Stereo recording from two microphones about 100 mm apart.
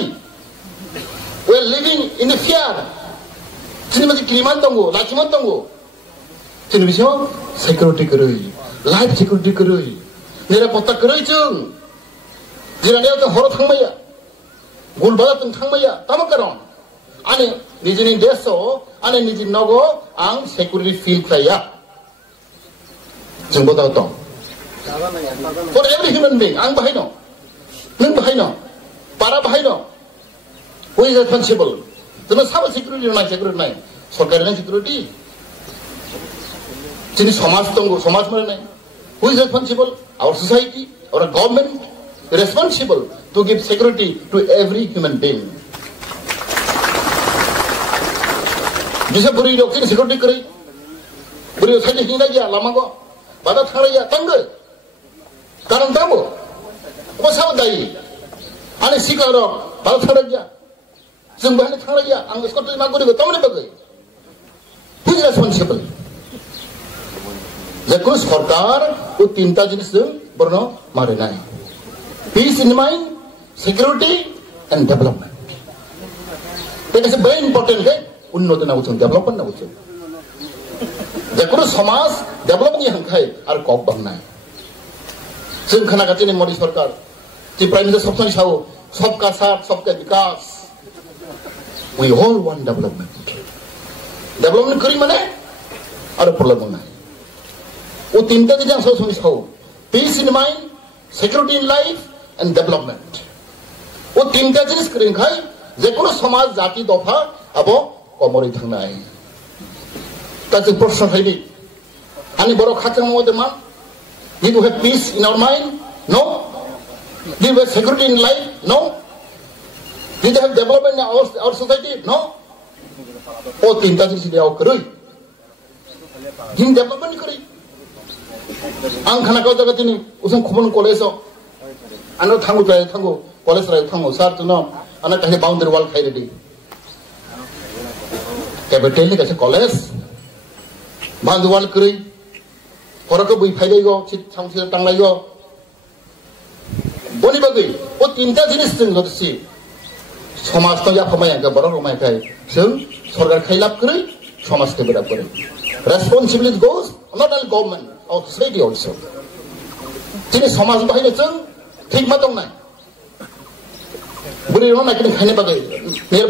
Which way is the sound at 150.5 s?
45° right (ahead or behind).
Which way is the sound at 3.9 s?
45° right (ahead or behind).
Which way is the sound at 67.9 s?
40° right (ahead or behind).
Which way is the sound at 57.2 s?
40° right (ahead or behind).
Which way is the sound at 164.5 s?
45° right (ahead or behind).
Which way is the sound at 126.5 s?
45° right (ahead or behind).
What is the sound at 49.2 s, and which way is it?
A man's voice, 40° right (ahead or behind).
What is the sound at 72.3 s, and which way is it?
A man's voice, 45° right (ahead or behind).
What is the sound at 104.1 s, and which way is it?
A man's voice, 45° right (ahead or behind).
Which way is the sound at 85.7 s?
45° right (ahead or behind).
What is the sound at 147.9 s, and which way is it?
Speech, 50° right (ahead or behind).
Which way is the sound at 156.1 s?
35° right (ahead or behind).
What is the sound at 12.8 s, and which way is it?
A man's voice, 45° right (ahead or behind).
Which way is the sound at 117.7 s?
40° right (ahead or behind).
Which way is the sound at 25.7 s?
45° right (ahead or behind).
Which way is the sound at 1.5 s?
45° right (ahead or behind).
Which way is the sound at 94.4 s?
45° right (ahead or behind).